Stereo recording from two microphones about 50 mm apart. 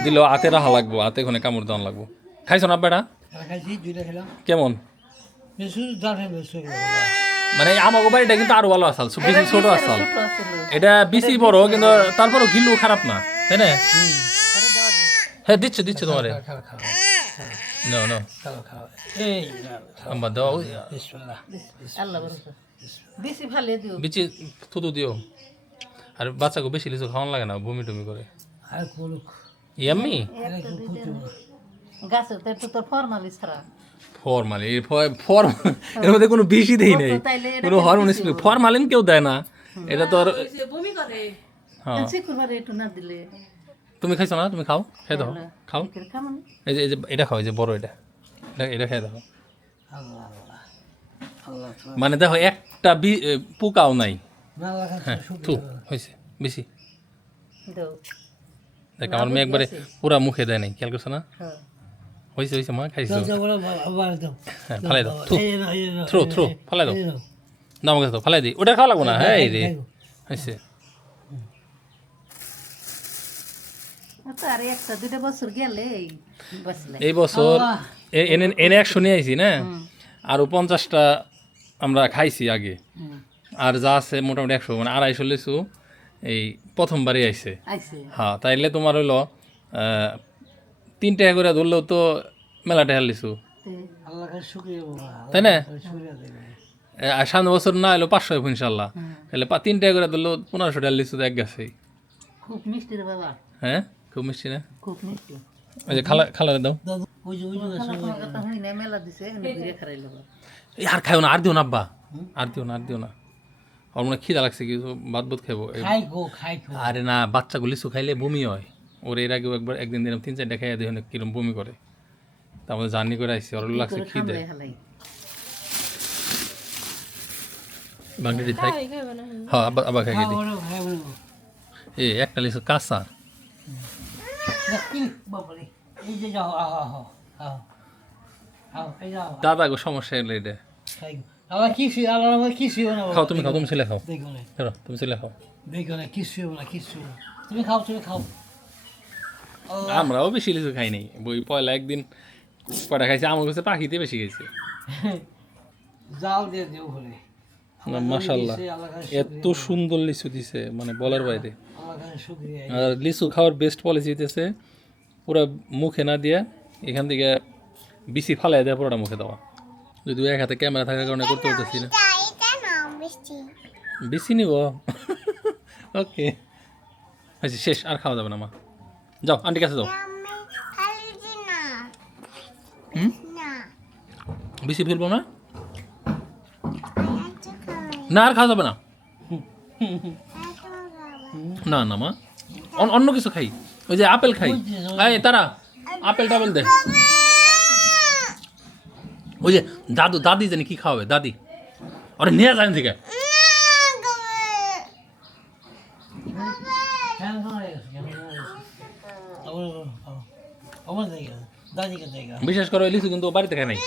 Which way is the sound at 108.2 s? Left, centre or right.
Right.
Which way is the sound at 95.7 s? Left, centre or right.
Centre.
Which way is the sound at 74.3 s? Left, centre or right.
Right.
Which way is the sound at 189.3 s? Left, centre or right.
Centre.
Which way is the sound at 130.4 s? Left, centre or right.
Centre.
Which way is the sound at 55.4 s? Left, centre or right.
Centre.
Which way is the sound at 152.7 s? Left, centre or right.
Centre.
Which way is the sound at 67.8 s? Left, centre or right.
Centre.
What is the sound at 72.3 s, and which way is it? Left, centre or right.
Coin, left.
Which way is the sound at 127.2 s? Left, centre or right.
Right.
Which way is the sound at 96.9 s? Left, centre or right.
Centre.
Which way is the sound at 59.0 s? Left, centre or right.
Centre.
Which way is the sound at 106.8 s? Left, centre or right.
Centre.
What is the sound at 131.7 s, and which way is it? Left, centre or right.
Speech, centre.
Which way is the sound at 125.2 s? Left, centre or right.
Right.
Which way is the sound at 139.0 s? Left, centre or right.
Right.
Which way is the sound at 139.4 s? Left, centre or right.
Centre.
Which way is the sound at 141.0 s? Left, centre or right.
Centre.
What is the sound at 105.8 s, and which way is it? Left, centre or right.
Speech, centre.